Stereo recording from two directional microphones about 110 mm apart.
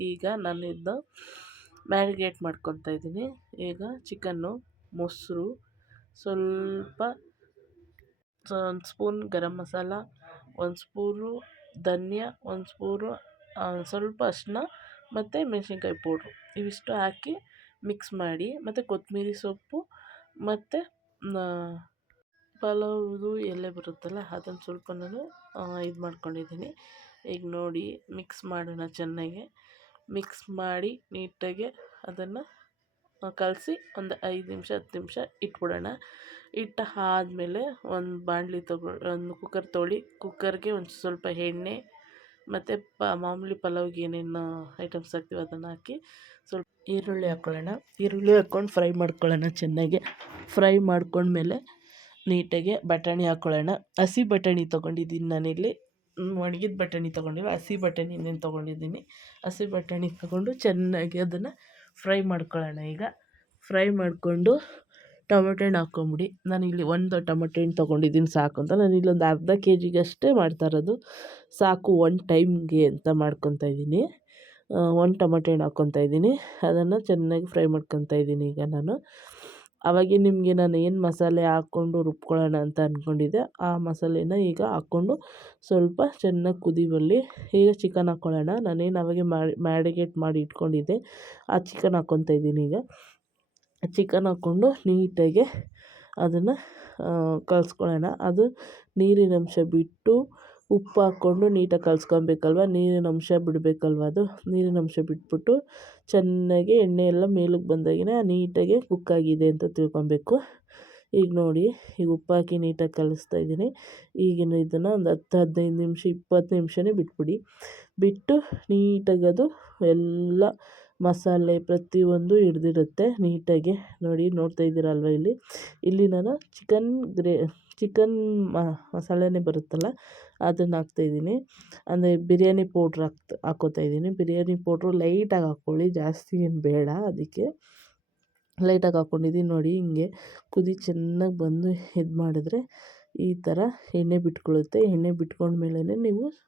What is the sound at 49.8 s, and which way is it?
Speech, 45° right (ahead or behind).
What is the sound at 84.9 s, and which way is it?
Speech, 20° right (ahead or behind).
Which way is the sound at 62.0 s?
15° left (ahead or behind).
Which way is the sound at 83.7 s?
25° right (ahead or behind).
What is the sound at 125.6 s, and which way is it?
Speech, 30° right (ahead or behind).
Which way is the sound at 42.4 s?
35° right (ahead or behind).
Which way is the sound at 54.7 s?
35° right (ahead or behind).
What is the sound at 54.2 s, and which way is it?
Speech, 60° right (ahead or behind).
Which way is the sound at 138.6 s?
40° right (ahead or behind).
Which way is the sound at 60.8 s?
20° right (ahead or behind).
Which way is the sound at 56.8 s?
55° right (ahead or behind).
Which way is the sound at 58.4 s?
35° right (ahead or behind).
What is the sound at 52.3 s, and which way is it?
Speech, 50° right (ahead or behind).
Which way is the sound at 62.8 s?
Centre (ahead or behind).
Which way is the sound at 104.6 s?
30° right (ahead or behind).